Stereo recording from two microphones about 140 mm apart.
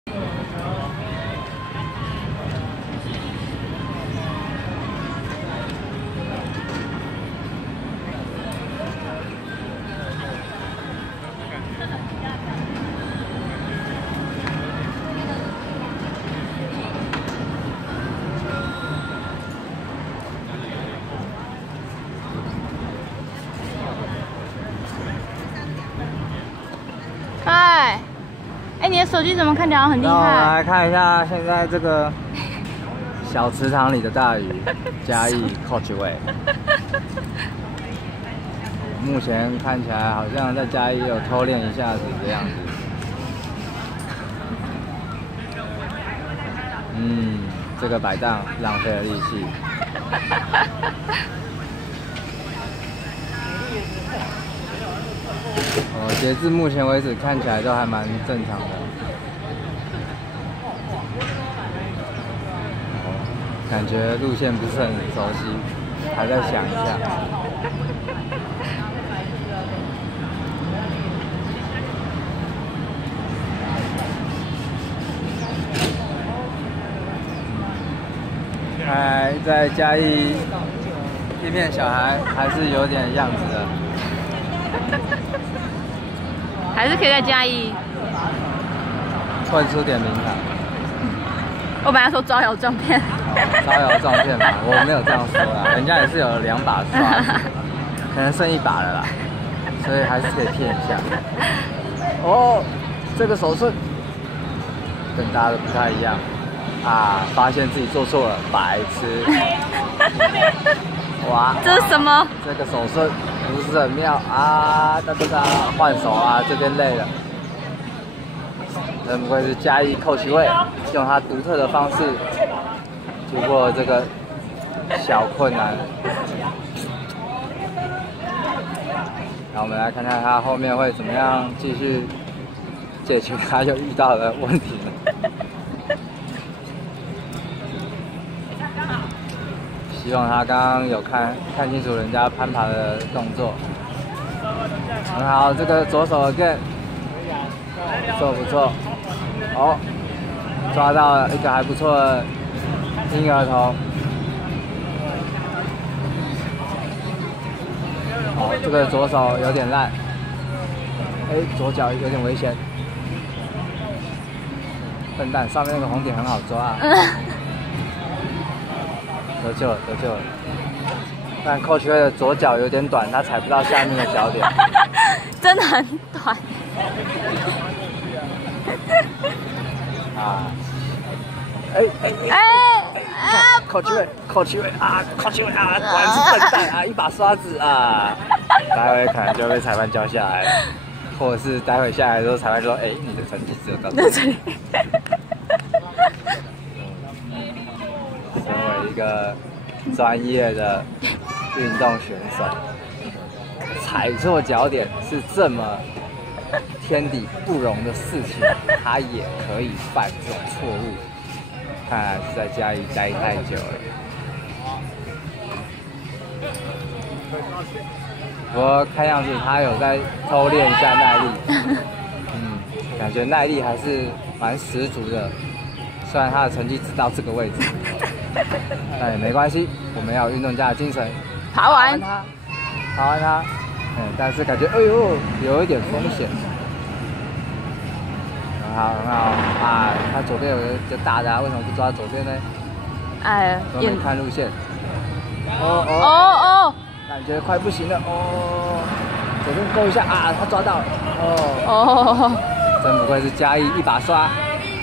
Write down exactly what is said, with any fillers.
哎，你的手机怎么看起来很厉害？那我们来看一下现在这个小池塘里的大鱼，嘉义 Coach Way。目前看起来好像在嘉义有偷练一下子这样子。嗯，这个摆荡浪费了力气。哦，截至目前为止看起来都还蛮正常的。哦，感觉路线不是很熟悉，还在想一下。还在嘉义一片小孩还是有点样子的。还是可以在嘉义混出点名堂。我本来说招摇撞骗，招摇撞骗嘛，我没有这样说啦，人家也是有两把刷子，可能剩一把了啦，所以还是可以骗一下。哦，这个手寸跟大家都不太一样啊，发现自己做错了，白痴。哇，这是什么？这个手寸不是很妙啊！哒哒哒，换手啊，这边累了。真不愧是嘉义Coach Way，用他独特的方式度过这个小困难。那我们来看看他后面会怎么样继续解决他又遇到的问题呢？希望他刚刚有看看清楚人家攀爬的动作，很好，这个左手 again， 不错不错，哦，抓到了一个还不错的婴儿头，哦，这个左手有点烂，哎，左脚有点危险，笨蛋，上面那个红点很好抓。得救了，得救了！但Coach Way的左脚有点短，他踩不到下面的脚点，真的很短。啊！哎哎哎！Coach Way，Coach Way啊，Coach Way啊，果然是笨蛋啊，一把刷子啊！待会可能就被裁判叫下来，或者是待会下来的时候，裁判说：“哎，你的成绩只有到这里。”身为一个专业的运动选手，踩错脚点是这么天理不容的事情，他也可以犯这种错误。看来是在嘉义待太久了。不过看样子他有在偷练一下耐力，嗯，感觉耐力还是蛮十足的。虽然他的成绩只到这个位置。但也没关系，我们要有运动家的精神。爬完它，爬完它，嗯，但是感觉哎呦有一点风险。很好很好啊，他左边有一个大的、啊，为什么不抓左边呢？哎，都没看路线。哦哦哦哦，感觉快不行了哦，左边勾一下啊，他抓到了。哦哦，真不愧是嘉义一把刷。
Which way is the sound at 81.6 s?
25° left (ahead or behind).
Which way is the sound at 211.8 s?
40° left (ahead or behind).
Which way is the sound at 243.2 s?
20° left (ahead or behind).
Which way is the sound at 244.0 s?
35° left (ahead or behind).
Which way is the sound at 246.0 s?
30° left (ahead or behind).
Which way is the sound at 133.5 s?
30° left (ahead or behind).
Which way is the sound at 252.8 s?
35° left (ahead or behind).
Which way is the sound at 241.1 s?
30° left (ahead or behind).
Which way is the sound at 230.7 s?
50° left (ahead or behind).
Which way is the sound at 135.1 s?
15° left (ahead or behind).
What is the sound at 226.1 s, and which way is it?
Speech, 30° left (ahead or behind).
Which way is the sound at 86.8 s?
10° left (ahead or behind).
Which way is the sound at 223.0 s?
35° left (ahead or behind).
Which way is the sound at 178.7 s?
20° left (ahead or behind).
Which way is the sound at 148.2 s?
30° left (ahead or behind).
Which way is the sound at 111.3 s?
15° left (ahead or behind).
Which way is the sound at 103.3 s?
35° left (ahead or behind).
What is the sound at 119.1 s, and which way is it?
Speech, 25° left (ahead or behind).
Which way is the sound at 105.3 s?
25° left (ahead or behind).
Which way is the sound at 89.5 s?
25° left (ahead or behind).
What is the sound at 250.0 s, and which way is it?
Speech, 30° left (ahead or behind).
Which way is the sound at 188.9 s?
30° left (ahead or behind).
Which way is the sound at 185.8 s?
30° left (ahead or behind).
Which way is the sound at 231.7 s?
25° left (ahead or behind).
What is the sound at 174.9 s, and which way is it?
Speech, 20° left (ahead or behind).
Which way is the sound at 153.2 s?
35° left (ahead or behind).